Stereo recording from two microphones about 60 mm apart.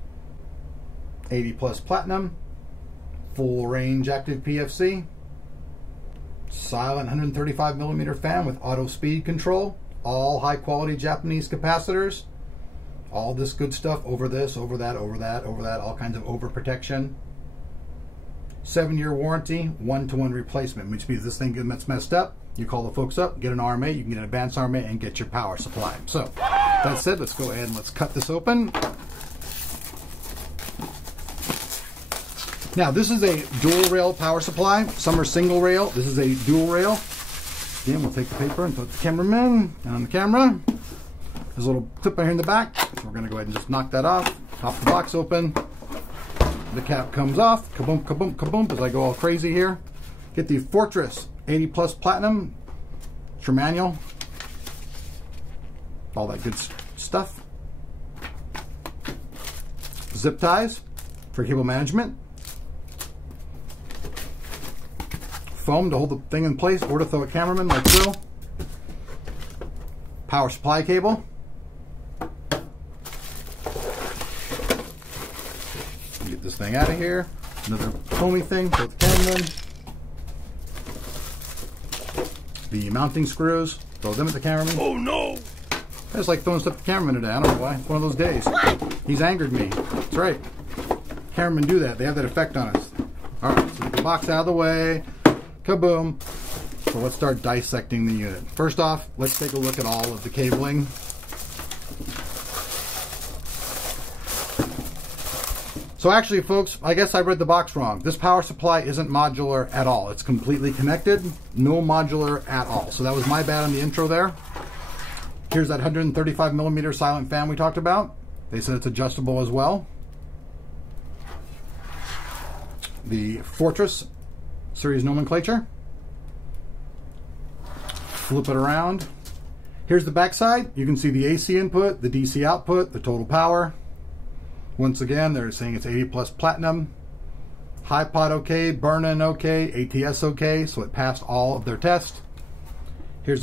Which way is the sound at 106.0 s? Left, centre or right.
Right.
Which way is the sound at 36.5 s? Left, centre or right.
Centre.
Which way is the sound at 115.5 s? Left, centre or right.
Right.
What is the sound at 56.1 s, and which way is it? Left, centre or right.
Speech, right.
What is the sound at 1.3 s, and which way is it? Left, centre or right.
Speech, right.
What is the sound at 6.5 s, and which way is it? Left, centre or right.
Speech, right.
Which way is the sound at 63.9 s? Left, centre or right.
Centre.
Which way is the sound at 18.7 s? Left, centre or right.
Right.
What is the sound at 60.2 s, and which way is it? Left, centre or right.
Speech, right.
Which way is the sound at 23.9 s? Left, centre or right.
Right.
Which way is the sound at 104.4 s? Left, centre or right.
Centre.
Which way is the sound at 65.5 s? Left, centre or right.
Right.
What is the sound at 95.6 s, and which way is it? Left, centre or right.
Speech, right.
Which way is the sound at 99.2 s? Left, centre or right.
Left.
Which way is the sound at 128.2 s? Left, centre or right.
Right.